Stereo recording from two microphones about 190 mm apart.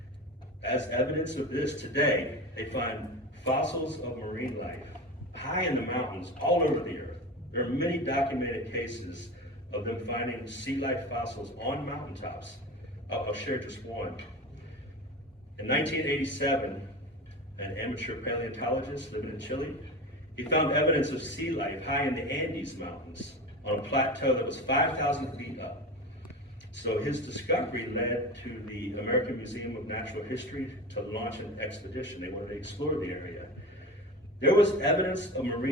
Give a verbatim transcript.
As evidence of this, today, they find fossils of marine life high in the mountains all over the earth. There are many documented cases of them finding sea life fossils on mountaintops. I'll, I'll share just one. In nineteen eighty-seven, an amateur paleontologist living in Chile, he found evidence of sea life high in the Andes Mountains on a plateau that was five thousand feet up. So his discovery led to the American Museum of Natural History to launch an expedition. They wanted to explore the area. There was evidence of marine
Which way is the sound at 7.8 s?
70° left (ahead or behind).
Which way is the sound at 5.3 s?
70° left (ahead or behind).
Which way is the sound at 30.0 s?
70° left (ahead or behind).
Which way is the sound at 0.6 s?
70° left (ahead or behind).